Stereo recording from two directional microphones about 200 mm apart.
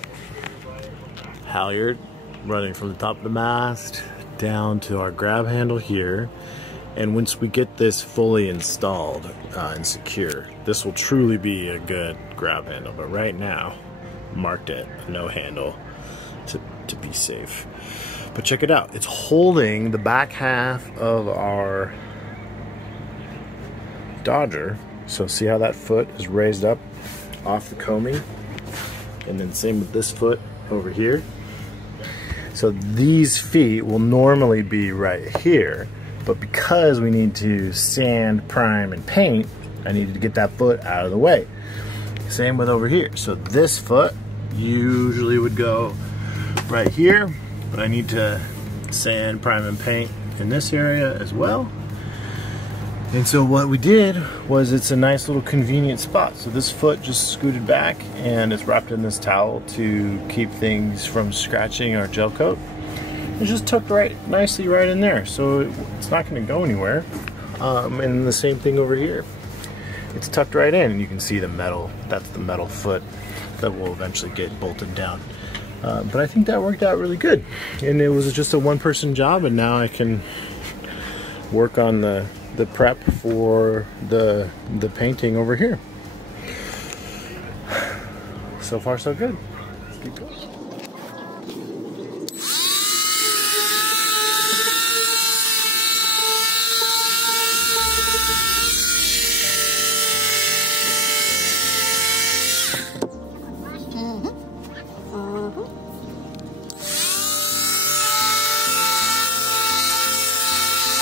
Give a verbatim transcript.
halyard running from the top of the mast down to our grab handle here. And once we get this fully installed uh, and secure, this will truly be a good grab handle. But right now, marked it no handle to, to be safe. But check it out, it's holding the back half of our Dodger. So see how that foot is raised up off the coaming? And then same with this foot over here. So these feet will normally be right here, but because we need to sand, prime, and paint, I needed to get that foot out of the way. Same with over here. So this foot usually would go right here, but I need to sand, prime, and paint in this area as well. And so what we did was, it's a nice little convenient spot. So this foot just scooted back and it's wrapped in this towel to keep things from scratching our gel coat. It's just tucked right nicely right in there, so it's not going to go anywhere. Um, and the same thing over here. It's tucked right in, and you can see the metal. That's the metal foot that will eventually get bolted down. Uh, but I think that worked out really good. And it was just a one-person job, and now I can work on the the prep for the the painting over here. So far so good. Let's keep going.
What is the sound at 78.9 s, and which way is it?
Speech, 30° left (ahead or behind).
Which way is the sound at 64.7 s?
90° left.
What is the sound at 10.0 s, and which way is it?
Speech, 30° left (ahead or behind).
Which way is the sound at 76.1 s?
20° left (ahead or behind).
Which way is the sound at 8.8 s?
10° left (ahead or behind).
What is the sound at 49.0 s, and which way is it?
Speech, 20° left (ahead or behind).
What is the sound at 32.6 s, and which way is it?
Speech, 20° left (ahead or behind).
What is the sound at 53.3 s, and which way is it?
Speech, 30° left (ahead or behind).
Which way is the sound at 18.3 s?
35° left (ahead or behind).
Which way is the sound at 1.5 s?
25° left (ahead or behind).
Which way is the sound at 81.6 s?
25° left (ahead or behind).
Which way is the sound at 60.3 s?
20° left (ahead or behind).